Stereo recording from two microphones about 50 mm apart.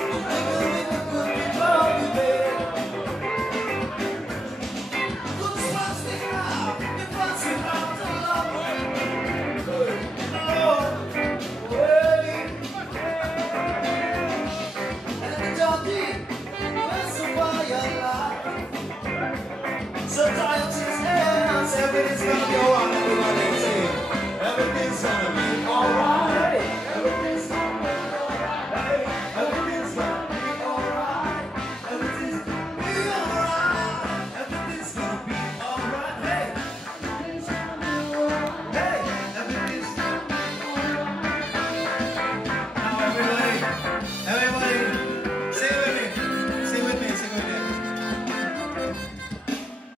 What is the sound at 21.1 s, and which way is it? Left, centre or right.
Music, centre.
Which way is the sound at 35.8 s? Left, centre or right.
Centre.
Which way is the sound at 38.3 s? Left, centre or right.
Centre.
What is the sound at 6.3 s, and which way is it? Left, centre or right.
Music, centre.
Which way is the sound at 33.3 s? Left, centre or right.
Centre.